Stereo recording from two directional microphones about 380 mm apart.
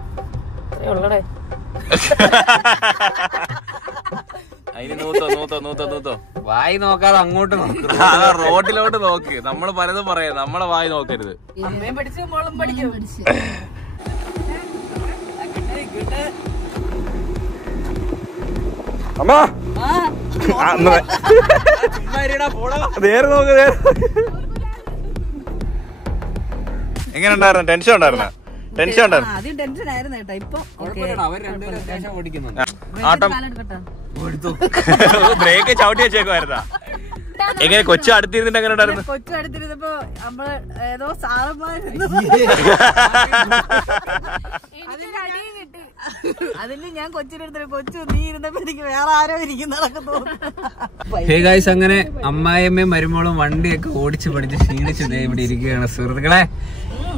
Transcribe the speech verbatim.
ഉള്ളടേ അതിന് നൂത്തോ നൂത്തോ നൂത്തോ നൂത്തോ വായി നോക്കാതെ അങ്ങോട്ട് നോക്ക്, റോഡിലോട്ട് നോക്ക്. നമ്മള് പലതും പറയാം, നമ്മളെ വായി നോക്കരുത്. അമ്മയും പഠിച്ചു മോളും പഠിക്കും. അമ്മ നേരെ നോക്ക്. എങ്ങനെ ഉണ്ടായിരുന്നു? ടെൻഷൻ ഉണ്ടായിരുന്ന? ടെൻഷൻ ഉണ്ടായിരുന്നു. ബ്രേക്ക് ചവിട്ടി വെച്ചേക്കുവായിരുന്നാ? എങ്ങനെ കൊച്ചു അടുത്തിരുന്നിട്ട് എങ്ങനെ ഉണ്ടായിരുന്നു? കൊച്ചു അടുത്തിരുന്നപ്പോ നമ്മള് ഏതോ സാറന്മാരുന്നു. അതിന് ഞാൻ കൊച്ചിനെടുത്ത കൊച്ചു നീ ഇരുന്നപ്പോ എനിക്ക് വേറെ ആരോ ഇരിക്കുന്നതൊക്കെ തോന്നുന്നു. അങ്ങനെ അമ്മായിയമ്മയും മരുമോളും വണ്ടിയൊക്കെ ഓടിച്ചു പഠിച്ച് ക്ഷീണിച്ചത് ഇവിടെ ഇരിക്കുകയാണ് സുഹൃത്തുക്കളെ.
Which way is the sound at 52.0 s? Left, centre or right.
Centre.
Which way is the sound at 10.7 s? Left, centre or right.
Centre.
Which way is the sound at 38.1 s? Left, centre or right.
Centre.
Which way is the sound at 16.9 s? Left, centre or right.
Centre.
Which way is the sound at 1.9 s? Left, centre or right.
Centre.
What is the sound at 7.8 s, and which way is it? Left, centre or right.
A man's voice, centre.